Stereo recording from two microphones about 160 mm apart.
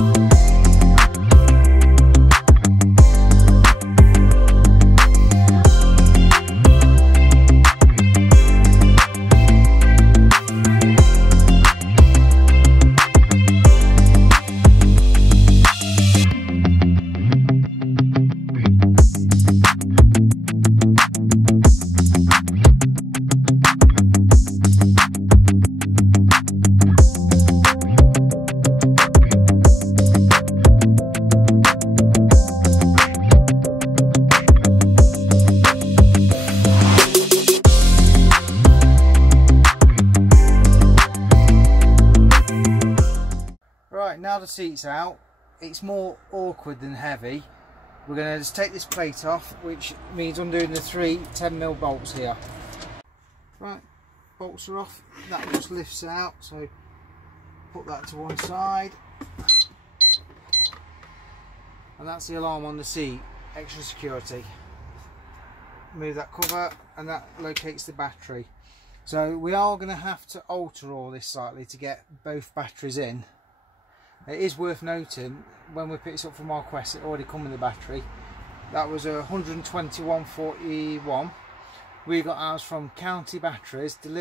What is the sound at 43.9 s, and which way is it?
Speech, 5° right (ahead or behind).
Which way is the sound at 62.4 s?
15° right (ahead or behind).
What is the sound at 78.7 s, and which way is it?
Speech, 5° right (ahead or behind).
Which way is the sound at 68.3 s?
30° right (ahead or behind).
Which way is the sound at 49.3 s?
30° right (ahead or behind).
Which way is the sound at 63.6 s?
5° right (ahead or behind).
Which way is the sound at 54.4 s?
30° right (ahead or behind).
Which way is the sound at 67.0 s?
10° right (ahead or behind).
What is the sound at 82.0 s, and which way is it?
Speech, 10° right (ahead or behind).